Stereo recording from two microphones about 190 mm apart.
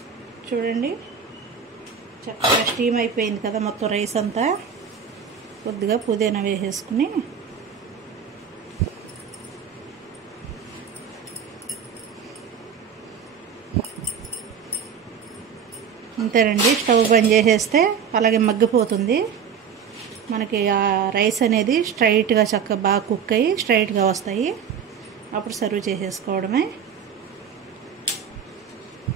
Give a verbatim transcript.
చూడండి చక్కగా స్టీమ్ అయిపోయింది కదా మొత్తం రైస్ అంతా. కొద్దిగా పుదీనా వేసేసుకుని అంతేనండి. స్టవ్ బంద్ చేసేస్తే అలాగే మగ్గిపోతుంది. మనకి ఆ రైస్ అనేది స్ట్రైట్గా చక్కగా బాగా కుక్ అయ్యి స్ట్రైట్గా వస్తాయి. అప్పుడు సర్వ్ చేసేసుకోవడమే.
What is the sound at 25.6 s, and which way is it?
Speech, 50° right (ahead or behind).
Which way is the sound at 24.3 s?
40° right (ahead or behind).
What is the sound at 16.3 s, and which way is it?
Speech, 45° right (ahead or behind).